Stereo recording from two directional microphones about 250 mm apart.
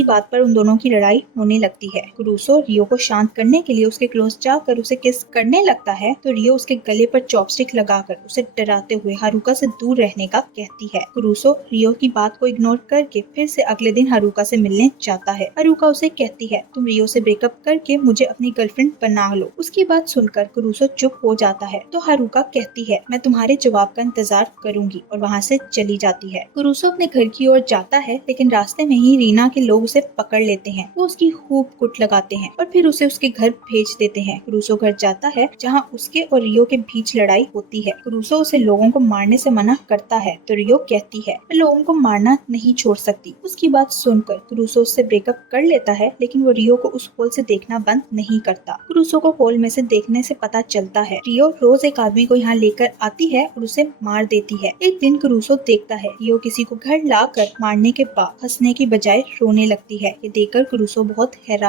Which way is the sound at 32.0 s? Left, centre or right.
Right.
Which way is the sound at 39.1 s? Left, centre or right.
Right.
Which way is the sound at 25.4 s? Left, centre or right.
Right.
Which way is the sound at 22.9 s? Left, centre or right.
Right.